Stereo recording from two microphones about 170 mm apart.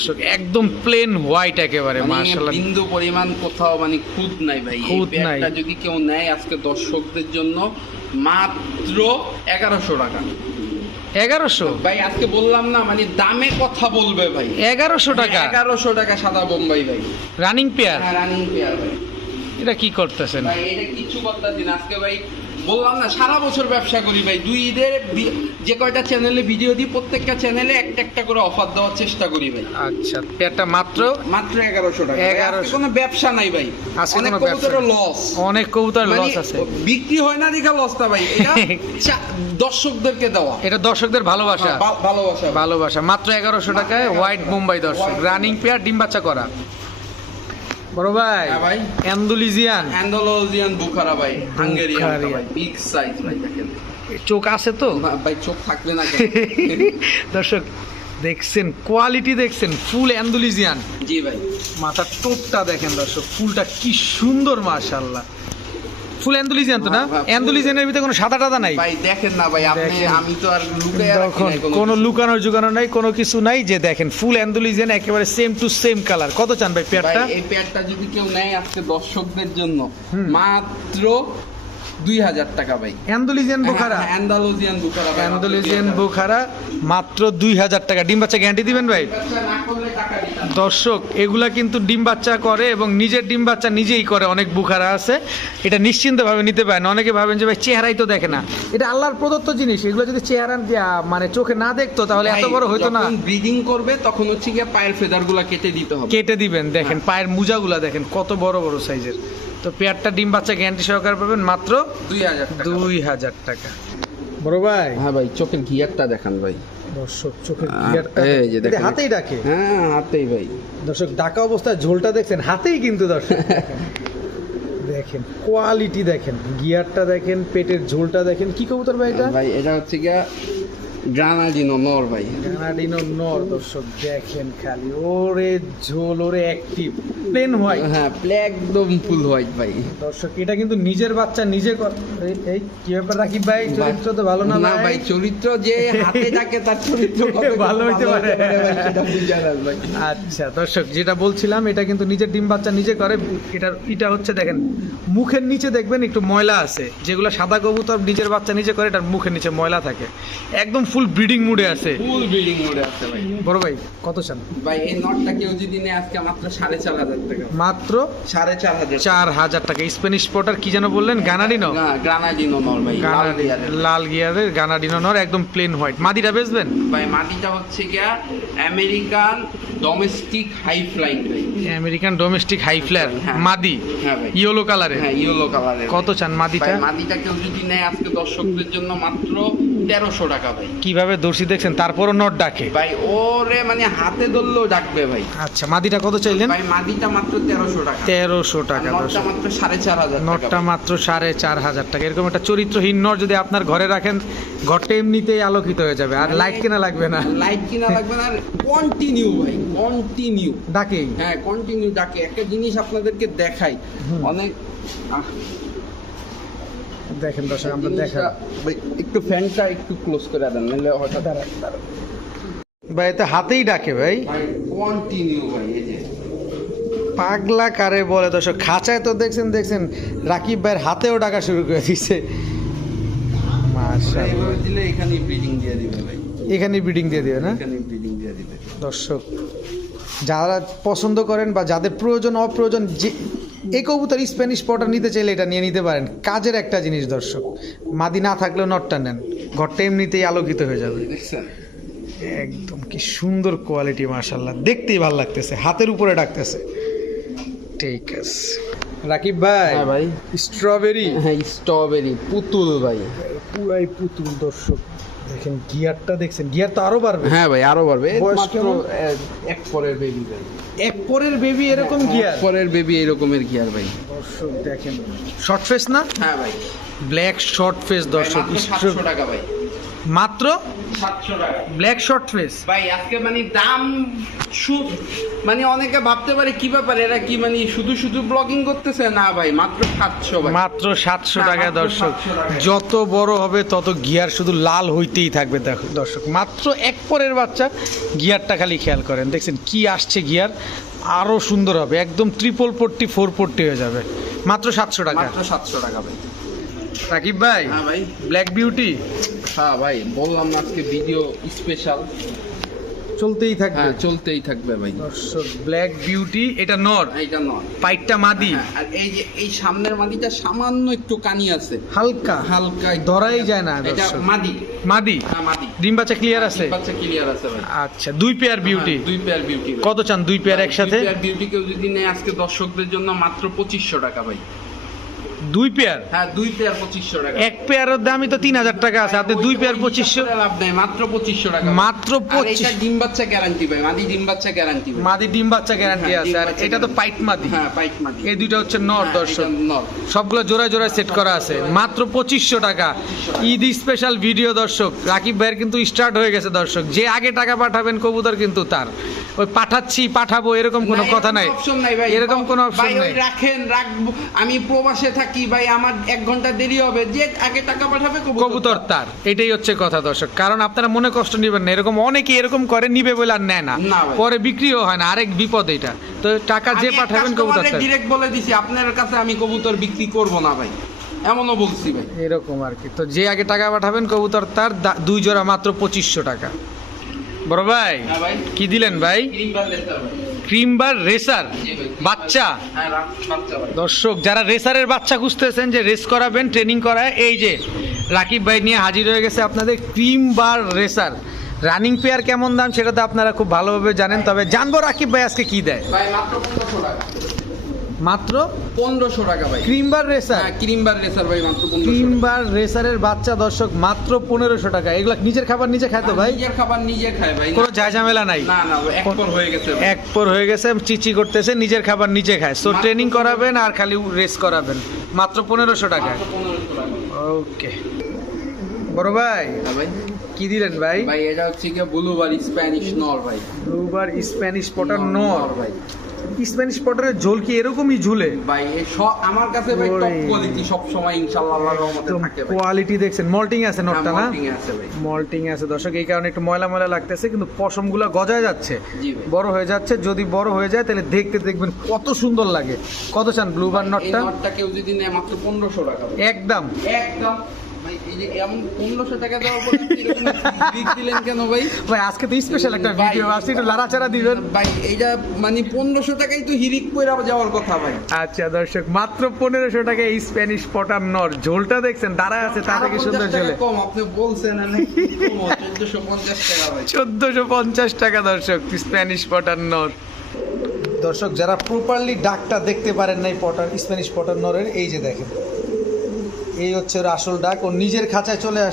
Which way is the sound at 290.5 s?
Centre (ahead or behind).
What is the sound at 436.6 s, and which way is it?
Speech, centre (ahead or behind).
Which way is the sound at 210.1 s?
90° left.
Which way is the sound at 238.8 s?
Centre (ahead or behind).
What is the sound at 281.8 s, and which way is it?
A man's voice, 25° left (ahead or behind).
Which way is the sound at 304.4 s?
5° left (ahead or behind).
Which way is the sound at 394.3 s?
10° right (ahead or behind).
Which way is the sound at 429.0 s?
5° left (ahead or behind).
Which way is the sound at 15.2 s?
25° left (ahead or behind).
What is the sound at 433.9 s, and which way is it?
Speech, 5° left (ahead or behind).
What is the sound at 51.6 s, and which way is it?
A man's voice, 30° left (ahead or behind).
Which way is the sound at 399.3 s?
25° left (ahead or behind).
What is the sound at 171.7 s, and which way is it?
A man's voice, 30° left (ahead or behind).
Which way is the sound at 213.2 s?
90° left.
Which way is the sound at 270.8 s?
50° left (ahead or behind).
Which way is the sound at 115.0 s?
40° left (ahead or behind).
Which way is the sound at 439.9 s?
5° left (ahead or behind).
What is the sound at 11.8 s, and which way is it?
A man's voice, 55° left (ahead or behind).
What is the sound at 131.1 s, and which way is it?
A man's voice, 50° left (ahead or behind).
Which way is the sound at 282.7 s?
50° left (ahead or behind).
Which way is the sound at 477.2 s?
5° left (ahead or behind).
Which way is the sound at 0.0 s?
5° right (ahead or behind).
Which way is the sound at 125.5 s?
10° left (ahead or behind).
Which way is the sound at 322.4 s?
90° left.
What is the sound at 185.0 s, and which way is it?
A man's voice, 45° left (ahead or behind).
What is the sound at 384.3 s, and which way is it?
A man's voice, centre (ahead or behind).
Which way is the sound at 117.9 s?
90° left.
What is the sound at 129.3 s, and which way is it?
Speech, 55° left (ahead or behind).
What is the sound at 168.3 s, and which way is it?
A man's voice, 90° left.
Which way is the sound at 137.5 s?
85° left.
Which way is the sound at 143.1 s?
80° left.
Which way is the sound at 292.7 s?
20° left (ahead or behind).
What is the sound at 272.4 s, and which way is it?
A man's voice, 60° left (ahead or behind).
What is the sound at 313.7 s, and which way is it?
A man's voice, 90° left.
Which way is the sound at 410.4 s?
90° left.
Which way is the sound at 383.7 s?
20° left (ahead or behind).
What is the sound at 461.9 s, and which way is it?
Speech, 20° left (ahead or behind).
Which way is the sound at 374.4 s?
10° left (ahead or behind).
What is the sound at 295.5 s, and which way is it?
A man's voice, 30° left (ahead or behind).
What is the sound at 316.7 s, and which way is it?
A man's voice, 75° left (ahead or behind).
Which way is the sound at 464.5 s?
65° left (ahead or behind).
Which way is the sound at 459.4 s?
20° left (ahead or behind).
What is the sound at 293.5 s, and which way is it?
A man's voice, 5° left (ahead or behind).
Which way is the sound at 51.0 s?
50° left (ahead or behind).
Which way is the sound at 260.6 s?
25° left (ahead or behind).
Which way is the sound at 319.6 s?
55° left (ahead or behind).